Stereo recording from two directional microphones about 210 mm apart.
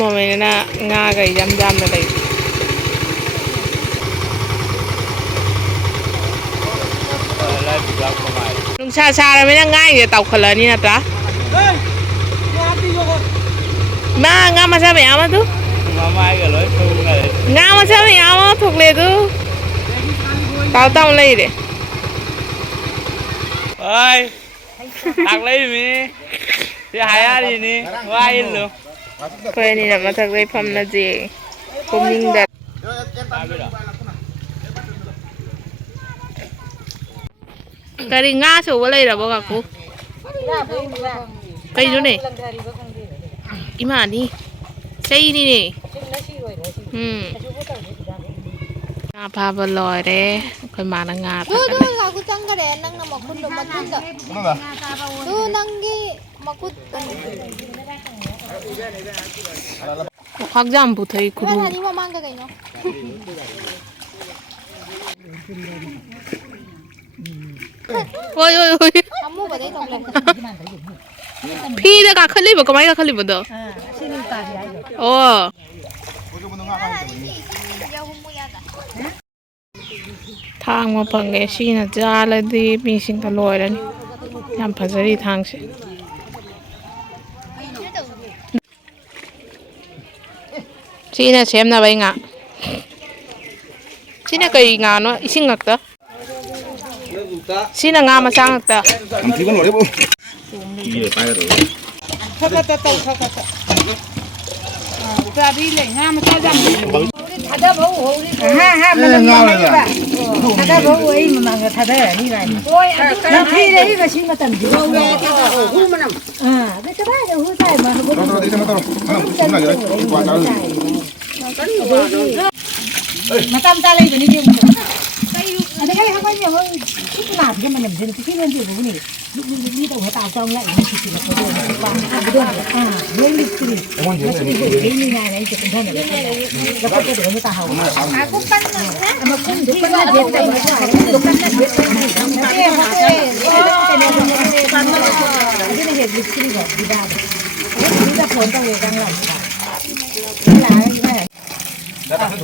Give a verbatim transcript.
ꯃꯣꯃꯦꯅ ꯉꯥꯒ ꯌꯥꯝ ꯌꯥꯝꯅ ꯂꯩ ꯅꯨꯡꯁꯥ ꯁꯥꯔꯕꯅꯤꯅ ꯉꯥꯁꯦ ꯇꯥꯎꯈꯠꯂꯅꯤ ꯅꯠꯇ꯭ꯔꯥ ꯃꯥ ꯉꯥ ꯃꯆꯥ ꯃꯌꯥꯝ ꯑꯗꯨ ꯉꯥ ꯃꯆꯥ ꯃꯌꯥꯝ ꯑꯃ ꯊꯣꯛꯂꯦ ꯑꯗꯨ ꯇꯥꯎ ꯇꯥꯎ ꯂꯩꯔꯦ ơi tạc lấy mi thì hai gì nè quay luôn coi này là mà thật đây phẩm là gì cũng nhìn đẹp cái gì ngã số vào đây là bao cả cô cây nữa này im hả đi xây đi nè ừ ngà pha vào lòi đấy coi mà nó ngà tu tu aku cangga deh nang nama makut do makut dah tu nangi makut khak jam bu thai kuru hari ma mang ka kai no oi oi oi amu ba dei tong le phi da ka khali ba kamai ka khali ba do ha sini ka bi ai oh thang mà bằng cái xí là ra lên đi mình xin ta lôi lên làm phải đi thang sẽ xí là xem là vậy ngã xí là cái ngã nó xin ngặt đó xí là ngã mà sang ngặt đó ra đi lấy ngã mà sao dám thada bau hori ha ha man ma ba thada bau ai ma nga thada ni ba oi na phi dei ga sing ma tan di hu ma nam ah de ka ba de hu sai ma hu no de ma to ha na ga kwa ta ma tam ta lai ni ni ma anh cái không có nhiều hơn chút làm cho mình làm gì cái lên điều của mình lúc đi đâu phải tạo trong lại thì chỉ là có đường qua cái đường à lên đi đi nó sẽ đi về như này này chỉ cần thôi là nó có cái đường người ta hầu à cũng cân mà cũng được cân là đẹp đây mà được cân là đẹp cái mà cái cái này cái này cái này hết lịch sử rồi đi ra đi ra phun tao về đang làm là như này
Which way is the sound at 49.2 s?
Centre (ahead or behind).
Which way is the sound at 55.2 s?
20° right (ahead or behind).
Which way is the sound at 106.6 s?
20° left (ahead or behind).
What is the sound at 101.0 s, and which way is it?
Speech, 20° left (ahead or behind).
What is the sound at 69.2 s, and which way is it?
Speech, 20° right (ahead or behind).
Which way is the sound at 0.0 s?
5° left (ahead or behind).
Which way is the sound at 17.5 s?
5° left (ahead or behind).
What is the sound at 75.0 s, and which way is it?
Speech, 5° right (ahead or behind).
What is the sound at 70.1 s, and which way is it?
Speech, 5° right (ahead or behind).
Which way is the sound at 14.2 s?
Centre (ahead or behind).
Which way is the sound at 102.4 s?
50° left (ahead or behind).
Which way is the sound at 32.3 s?
5° left (ahead or behind).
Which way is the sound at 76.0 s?
35° left (ahead or behind).